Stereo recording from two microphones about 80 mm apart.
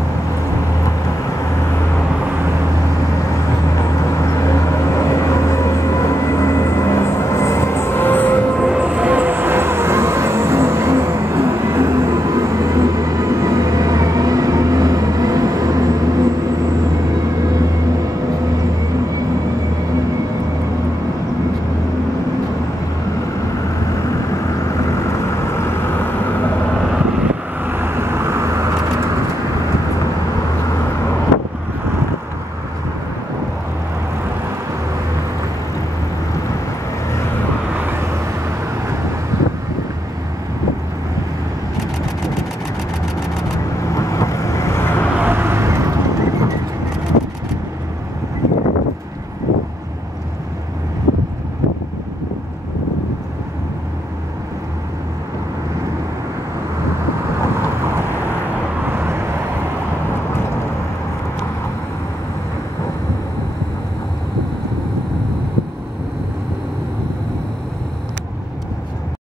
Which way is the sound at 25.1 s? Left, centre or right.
Left.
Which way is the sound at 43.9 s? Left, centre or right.
Left.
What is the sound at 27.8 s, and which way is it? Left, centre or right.
Vehicle, right.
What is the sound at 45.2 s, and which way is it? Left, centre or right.
Vehicle, right.